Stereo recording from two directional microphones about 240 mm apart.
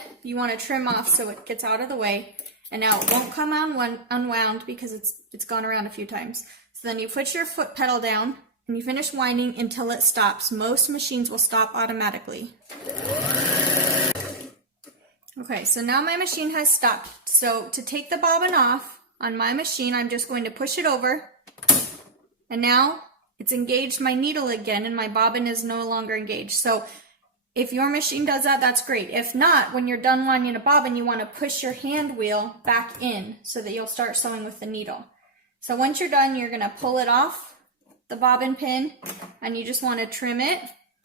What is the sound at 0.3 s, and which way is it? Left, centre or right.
A woman's voice, right.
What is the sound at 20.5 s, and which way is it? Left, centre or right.
A woman's voice, right.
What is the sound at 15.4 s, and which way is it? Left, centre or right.
A woman's voice, right.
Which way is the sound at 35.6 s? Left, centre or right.
Right.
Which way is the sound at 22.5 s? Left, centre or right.
Right.